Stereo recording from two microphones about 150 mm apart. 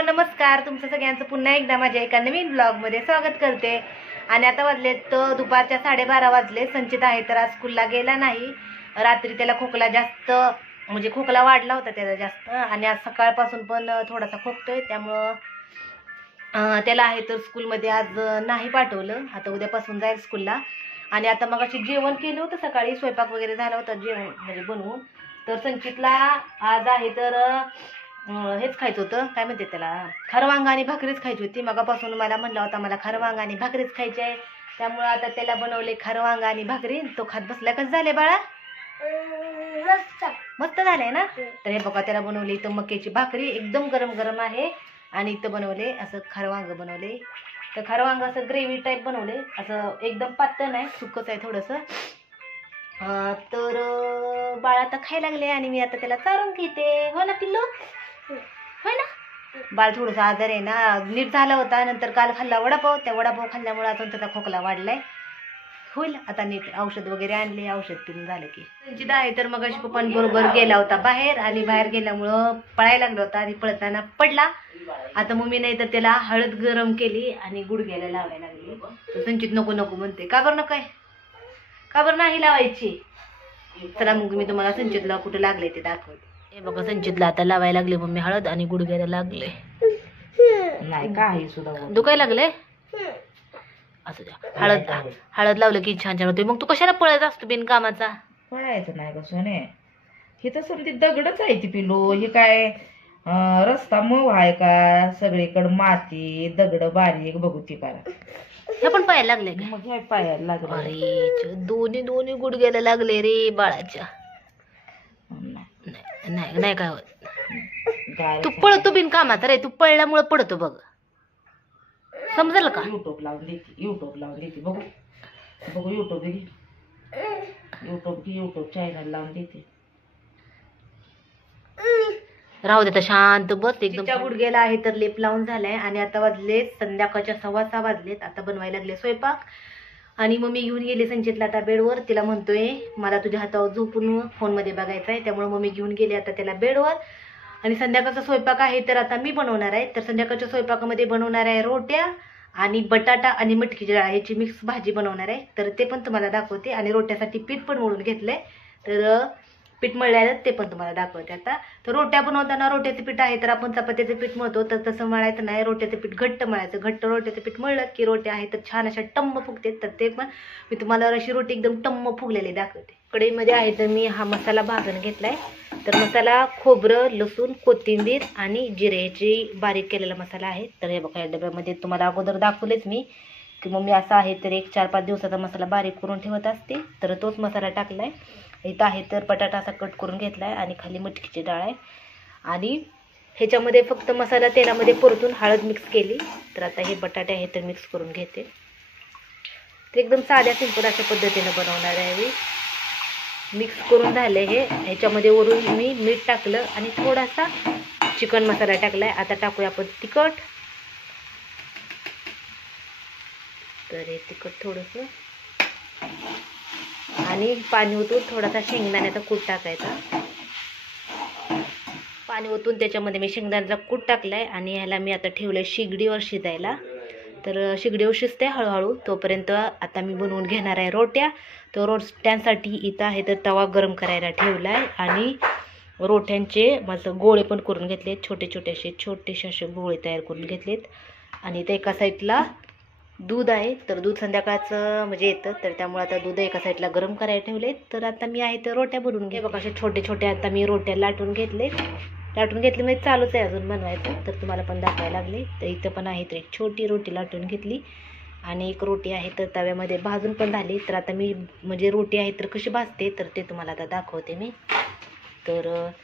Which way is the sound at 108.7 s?
10° left (ahead or behind).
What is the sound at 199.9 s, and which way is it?
Speech, 15° left (ahead or behind).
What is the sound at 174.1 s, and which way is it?
Speech, 5° left (ahead or behind).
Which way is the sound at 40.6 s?
Centre (ahead or behind).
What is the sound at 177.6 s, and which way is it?
A woman's voice, 5° left (ahead or behind).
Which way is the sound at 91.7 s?
15° left (ahead or behind).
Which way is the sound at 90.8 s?
60° left (ahead or behind).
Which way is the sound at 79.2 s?
5° right (ahead or behind).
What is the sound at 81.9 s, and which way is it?
A woman's voice, 5° right (ahead or behind).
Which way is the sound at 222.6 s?
Centre (ahead or behind).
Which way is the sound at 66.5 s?
5° right (ahead or behind).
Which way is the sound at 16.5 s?
5° right (ahead or behind).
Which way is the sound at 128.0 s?
30° left (ahead or behind).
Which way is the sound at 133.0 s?
5° left (ahead or behind).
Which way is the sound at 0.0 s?
Centre (ahead or behind).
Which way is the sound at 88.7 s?
5° left (ahead or behind).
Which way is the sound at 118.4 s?
5° left (ahead or behind).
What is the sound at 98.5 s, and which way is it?
Speech, 60° left (ahead or behind).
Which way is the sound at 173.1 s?
15° left (ahead or behind).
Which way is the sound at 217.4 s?
15° left (ahead or behind).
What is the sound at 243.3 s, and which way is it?
Speech, 20° left (ahead or behind).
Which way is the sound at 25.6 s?
5° left (ahead or behind).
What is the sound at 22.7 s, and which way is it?
Speech, 5° left (ahead or behind).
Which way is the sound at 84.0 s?
5° right (ahead or behind).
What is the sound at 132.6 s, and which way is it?
A man's voice, 5° left (ahead or behind).